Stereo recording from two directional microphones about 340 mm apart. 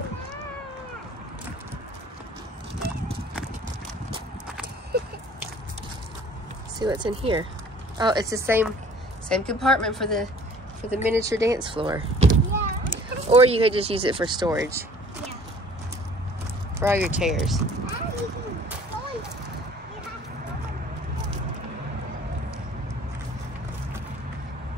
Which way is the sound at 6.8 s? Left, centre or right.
Centre.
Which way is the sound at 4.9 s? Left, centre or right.
Right.